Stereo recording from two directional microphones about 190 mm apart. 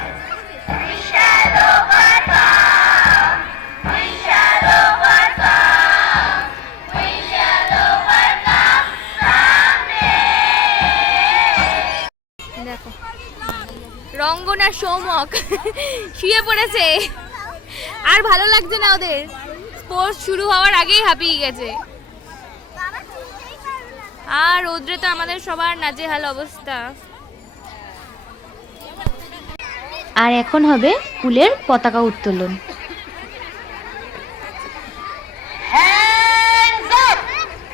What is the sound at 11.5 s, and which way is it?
Music, 40° right (ahead or behind).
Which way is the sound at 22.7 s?
5° left (ahead or behind).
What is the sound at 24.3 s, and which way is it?
A woman's voice, centre (ahead or behind).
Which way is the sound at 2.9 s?
40° right (ahead or behind).